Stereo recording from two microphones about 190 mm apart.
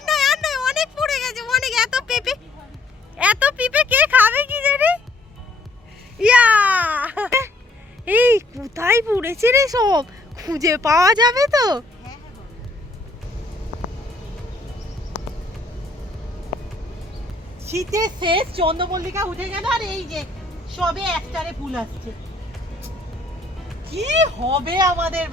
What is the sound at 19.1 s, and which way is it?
Speech, 15° right (ahead or behind).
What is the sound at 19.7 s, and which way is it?
Speech, centre (ahead or behind).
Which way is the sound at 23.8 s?
35° right (ahead or behind).